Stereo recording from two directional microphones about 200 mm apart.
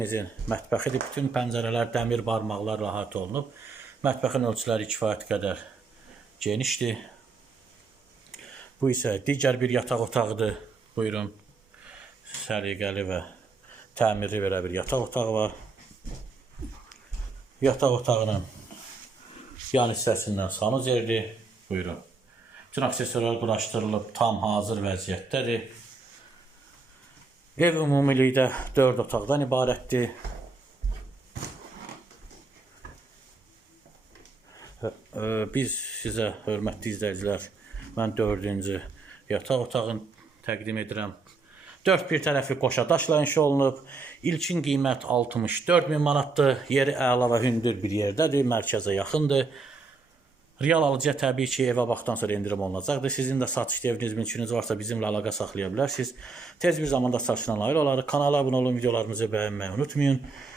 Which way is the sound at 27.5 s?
10° left (ahead or behind).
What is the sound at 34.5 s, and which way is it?
Speech, 15° left (ahead or behind).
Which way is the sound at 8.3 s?
5° left (ahead or behind).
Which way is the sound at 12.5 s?
Centre (ahead or behind).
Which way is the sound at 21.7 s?
5° right (ahead or behind).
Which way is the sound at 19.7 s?
20° left (ahead or behind).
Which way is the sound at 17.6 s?
5° left (ahead or behind).